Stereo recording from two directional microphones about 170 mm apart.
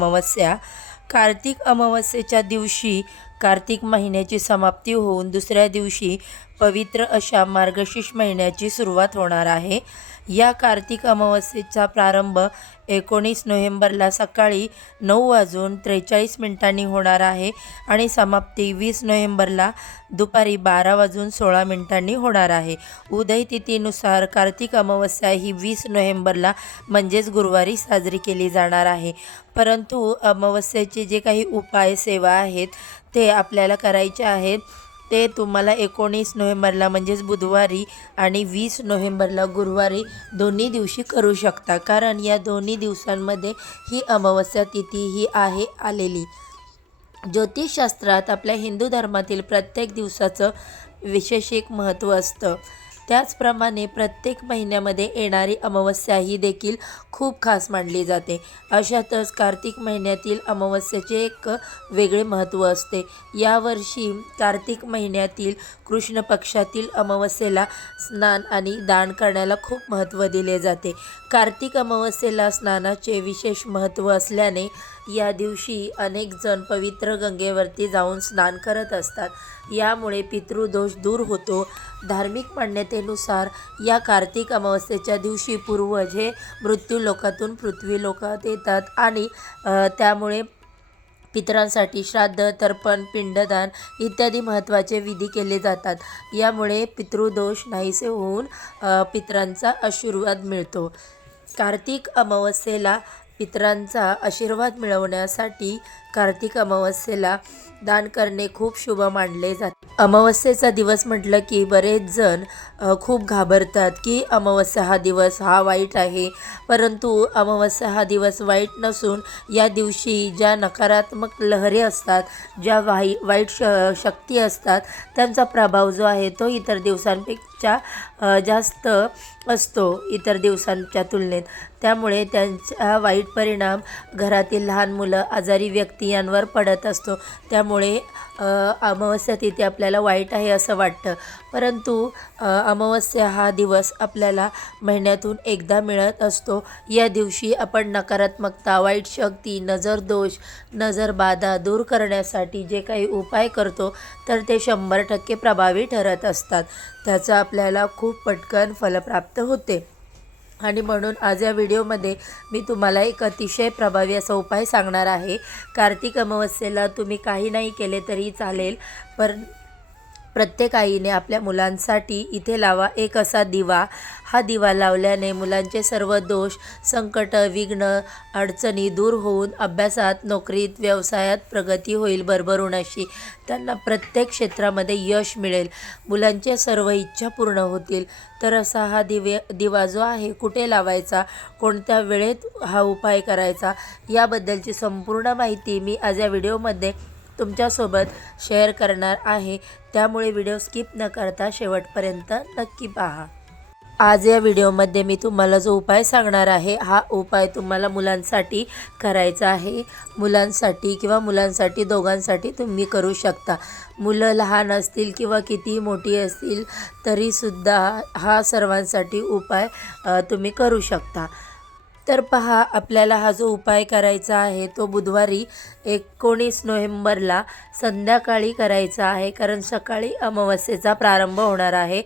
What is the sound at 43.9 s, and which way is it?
Speech, 25° left (ahead or behind).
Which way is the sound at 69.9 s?
30° left (ahead or behind).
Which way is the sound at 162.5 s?
15° left (ahead or behind).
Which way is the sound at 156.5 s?
30° left (ahead or behind).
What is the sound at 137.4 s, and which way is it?
Speech, 35° left (ahead or behind).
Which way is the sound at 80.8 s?
30° left (ahead or behind).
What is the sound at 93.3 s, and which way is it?
Speech, 25° left (ahead or behind).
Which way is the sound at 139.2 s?
10° left (ahead or behind).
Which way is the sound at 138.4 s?
20° left (ahead or behind).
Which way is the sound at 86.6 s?
25° left (ahead or behind).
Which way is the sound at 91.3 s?
30° left (ahead or behind).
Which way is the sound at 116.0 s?
15° left (ahead or behind).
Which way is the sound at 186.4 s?
35° left (ahead or behind).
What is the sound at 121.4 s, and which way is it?
A woman's voice, 10° left (ahead or behind).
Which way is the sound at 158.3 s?
20° left (ahead or behind).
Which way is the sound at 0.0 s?
50° left (ahead or behind).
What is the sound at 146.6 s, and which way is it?
A woman's voice, 5° left (ahead or behind).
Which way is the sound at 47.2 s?
20° left (ahead or behind).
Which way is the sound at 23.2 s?
50° left (ahead or behind).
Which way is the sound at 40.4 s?
45° left (ahead or behind).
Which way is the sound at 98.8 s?
25° left (ahead or behind).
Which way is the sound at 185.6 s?
5° left (ahead or behind).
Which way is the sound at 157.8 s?
Centre (ahead or behind).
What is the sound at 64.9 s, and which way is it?
A woman's voice, 35° left (ahead or behind).